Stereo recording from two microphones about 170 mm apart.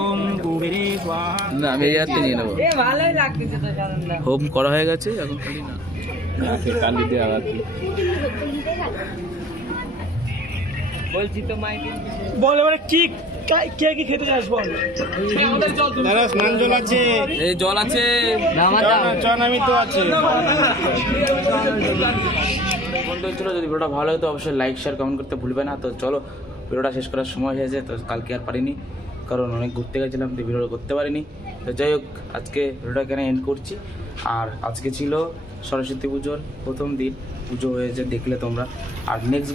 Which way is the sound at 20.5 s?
20° left (ahead or behind).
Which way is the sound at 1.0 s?
30° right (ahead or behind).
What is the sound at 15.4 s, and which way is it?
A man's voice, 40° right (ahead or behind).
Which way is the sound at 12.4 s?
40° right (ahead or behind).